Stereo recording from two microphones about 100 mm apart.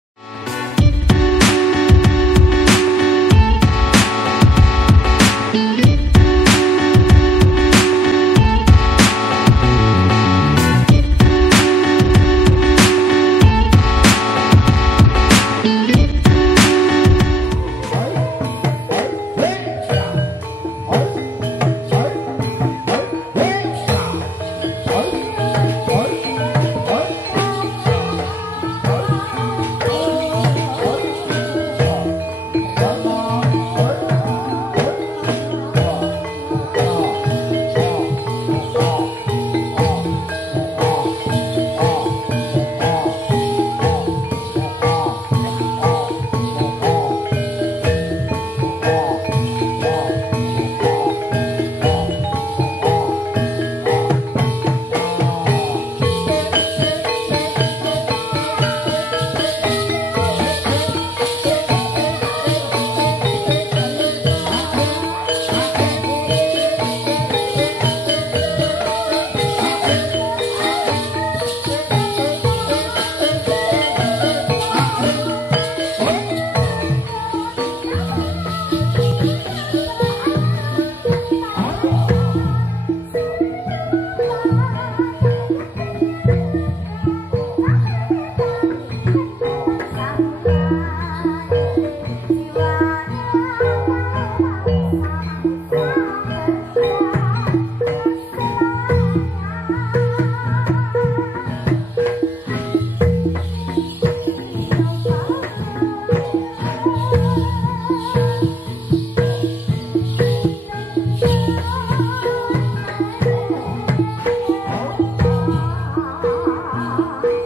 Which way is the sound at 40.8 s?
15° right (ahead or behind).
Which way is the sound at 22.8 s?
15° right (ahead or behind).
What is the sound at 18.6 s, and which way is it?
Music, 20° right (ahead or behind).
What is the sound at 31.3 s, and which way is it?
Music, 15° right (ahead or behind).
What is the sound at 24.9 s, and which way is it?
Music, 15° right (ahead or behind).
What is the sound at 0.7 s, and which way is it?
Music, centre (ahead or behind).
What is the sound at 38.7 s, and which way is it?
Music, 20° right (ahead or behind).